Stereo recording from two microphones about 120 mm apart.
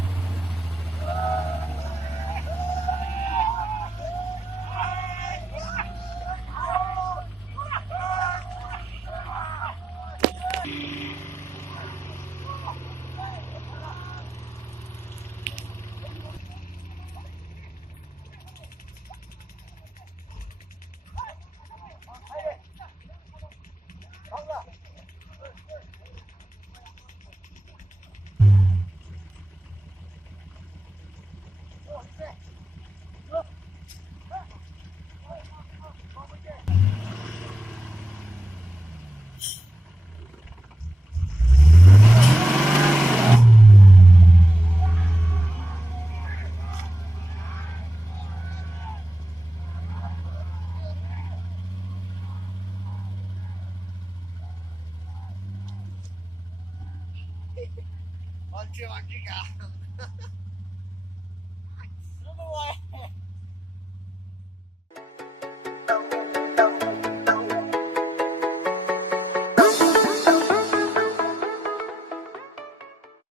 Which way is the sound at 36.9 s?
5° right (ahead or behind).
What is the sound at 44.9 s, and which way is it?
Music, 5° left (ahead or behind).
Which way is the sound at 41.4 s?
Centre (ahead or behind).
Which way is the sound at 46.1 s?
20° left (ahead or behind).